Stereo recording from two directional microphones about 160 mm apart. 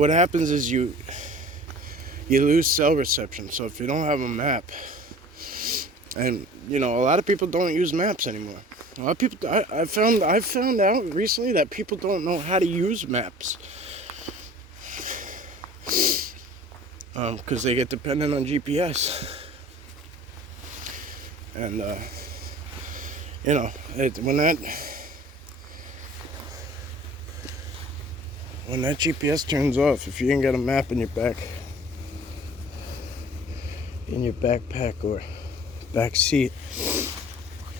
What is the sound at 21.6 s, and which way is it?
Speech, 55° right (ahead or behind).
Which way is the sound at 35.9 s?
10° left (ahead or behind).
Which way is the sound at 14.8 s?
55° right (ahead or behind).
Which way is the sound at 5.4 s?
65° right (ahead or behind).